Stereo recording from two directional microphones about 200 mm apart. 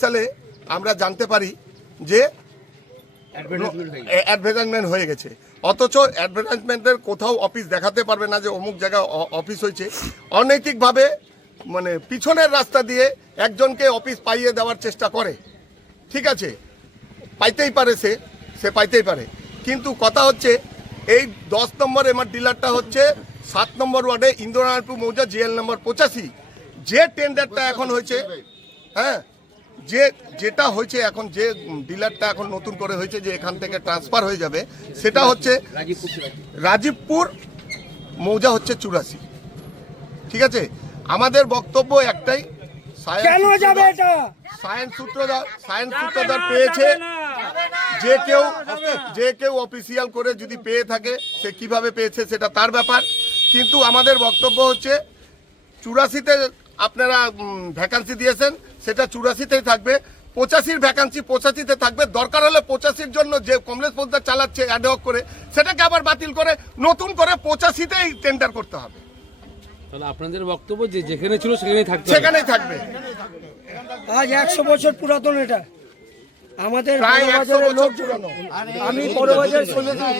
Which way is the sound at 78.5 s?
20° left (ahead or behind).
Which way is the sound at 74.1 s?
60° left (ahead or behind).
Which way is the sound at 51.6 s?
5° right (ahead or behind).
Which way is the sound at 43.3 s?
40° left (ahead or behind).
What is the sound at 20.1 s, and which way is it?
A man's voice, 5° left (ahead or behind).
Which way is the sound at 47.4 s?
55° right (ahead or behind).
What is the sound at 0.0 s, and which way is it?
A man's voice, 10° left (ahead or behind).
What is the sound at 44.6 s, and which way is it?
A man's voice, 5° left (ahead or behind).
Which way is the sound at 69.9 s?
40° right (ahead or behind).